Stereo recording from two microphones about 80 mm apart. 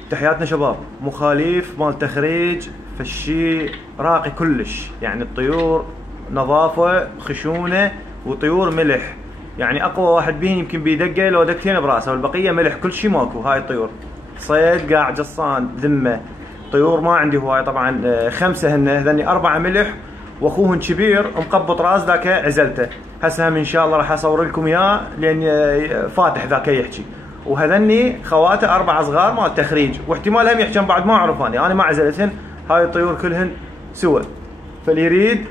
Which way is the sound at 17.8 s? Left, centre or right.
Right.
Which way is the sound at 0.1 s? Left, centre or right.
Right.